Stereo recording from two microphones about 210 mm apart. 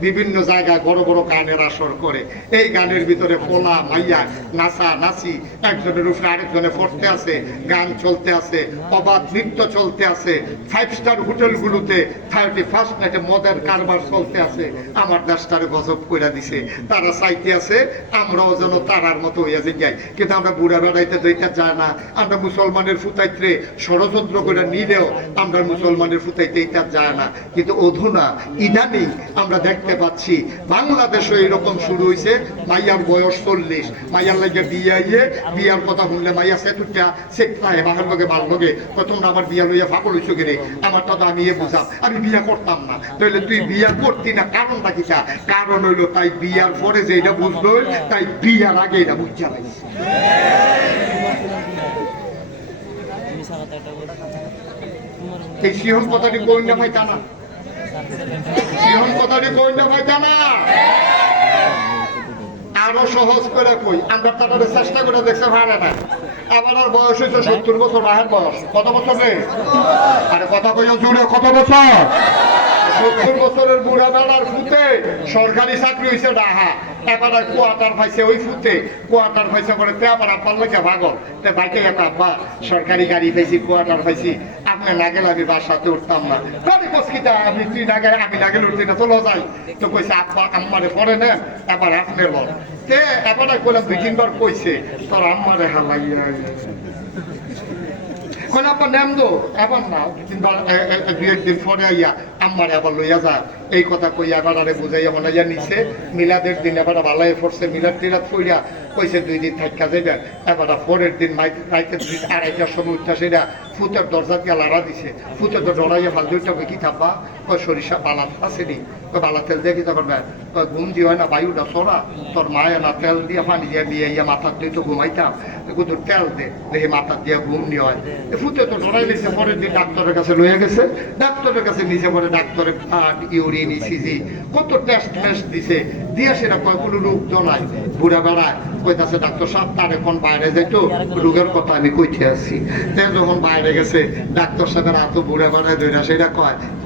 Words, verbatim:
বিভিন্ন জায়গায় বড় বড় গানের আসর করে। এই গানের ভিতরে পোলা মাইয়া নাচা নাচি, একজনের উপরে আরেকজনে পড়তে আছে, গান চলতে আছে, অবাধ নৃত্য চলতে আছে। ফাইভ স্টার হোটেলগুলোতে থার্টি ফার্স্ট নাইটে মদের কারবার চলতে আছে। আমার দেশটারে গজব করে দিছে। তারা চাইতে আছে আমরাও যেন তারার মতো হইয়া যাই, কিন্তু আমরা বুড়া বেড়াইতে যেতে যায় না। আমরা মুসলমানের ফুতাইতে ষড়যন্ত্র করে নিলেও আমরা মুসলমানের ফুতাইতে এটা যায় না। কিন্তু অধুনা ইদানিং আমরা দেখতে পাচ্ছি বাংলাদেশে এরকম শুরু হয়েছে। মাইয়ার বয়স চল্লিশ, মাইয়ার লাগে বিয়ে আইয়ে বিয়ার কথা শুনলে মাইয়া সেতুটা শেখায় বাহার লগে ভাল লগে প্রথম আমার বিয়া লইয়া ফাঁকল হইছো কিনে আমারটা তো আমি এ বুঝাম আমি বিয়া করতাম না। তাহলে তুই বিয়া করতি না কারণটা কিসা? কারণ হইলো তাই বিয়ার পরে যে এটা বুঝলো, তাই বিয়ার আগে এটা বুঝতে হবে। এই সিহন কথাটি কই না ভাই তা না, সিহন কথাটি কই না ভাই তা না। আরো সহজ করে কই, আমরা তাদের চেষ্টা করে দেখতে পারে না। আমার বয়স হয়েছে সত্তর বছর, বাহের বয়স কত বছর রে? আরে কথা কইও জুড়ে কত বছর? সত্তর বছরের বুড়া বেড়ার ফুটে সরকারি চাকরি হয়েছে ডাহা, এবার কোয়ার্টার পাইছে ওই ফুটে, কোয়ার্টার পাইছে করে তে আবার আব্বার লোকে ভাগল তে বাইকে একটা আব্বা সরকারি গাড়ি পাইছি, কোয়ার্টার পাইছি, আপনি না গেলে আমি বাসাতে উঠতাম না। গাড়ি কসকিটা আমি তুই না গেলে আমি না গেলে উঠতি না, চলো যাই। তো কইছে আব্বা আম্মারে পরে নেন, এবার আপনি বল তে এবার কইলাম দুই তিনবার কইছে তোর আম্মারে হালাইয়া কইলে আব্বা নেন দো এবার না, তিনবার দুই একদিন পরে আইয়া আম্মারে আবার লইয়া যা। এই কথা কই এবার আরে বুঝাইয়া বানাইয়া নিছে। মিলাদের দিন এবার ভালাই পড়ছে, মিলাদ টিলাদ কইরা কইছে দুই দিন থাকা যাইবেন। এবার পরের দিন রাইতে আড়াইটার সময় উঠা সেটা ফুতের দরজা দিয়ে লাড়া দিছে। ফুতে তো ডরাইয়া ভাল দুইটা কি থাকবা কই সরিষা বালা আছে নি, কই বালা তেল দিয়ে কি করবেন? কই ঘুম দিয়ে হয় না বায়ুটা সরা, তোর মায়ে না তেল দিয়ে পানি দিয়ে বিয়ে ইয়া মাথার দিয়ে তো ঘুমাইতাম, কিন্তু তেল দে দেখে মাথার দিয়ে ঘুম নিয়ে হয়। ফুতে তো ডরাই দিচ্ছে। পরের দিন ডাক্তারের কাছে লইয়া গেছে, ডাক্তারের কাছে নিচে পরে ডাক্তারের ব্লাড ইউরিন ইসিজি কত টেস্ট টেস্ট দিছে, দিয়ে সেটা কয় কোনো রোগ তো নাই। বুড়া বেড়ায় কইতাছে ডাক্তার সাহেব তার এখন বাইরে যাইতো রোগের কথা আমি কইতে আসছি। তে যখন বাইরে গেছে ডাক্তার সাহেবের হাত বুড়া বেড়ায় ধরে সেটা কয়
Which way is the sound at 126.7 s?
50° left (ahead or behind).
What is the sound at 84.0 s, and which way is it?
A man's voice, 50° left (ahead or behind).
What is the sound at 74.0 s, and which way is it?
A man's voice, 55° left (ahead or behind).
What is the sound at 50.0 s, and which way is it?
Speech, 40° right (ahead or behind).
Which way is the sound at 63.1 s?
60° left (ahead or behind).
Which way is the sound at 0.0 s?
55° left (ahead or behind).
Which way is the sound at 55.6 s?
60° left (ahead or behind).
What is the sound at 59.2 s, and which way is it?
A man's voice, 60° left (ahead or behind).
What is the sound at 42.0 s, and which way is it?
A man's voice, 55° left (ahead or behind).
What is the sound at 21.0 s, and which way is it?
A man's voice, 55° left (ahead or behind).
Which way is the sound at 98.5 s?
50° left (ahead or behind).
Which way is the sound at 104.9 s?
50° left (ahead or behind).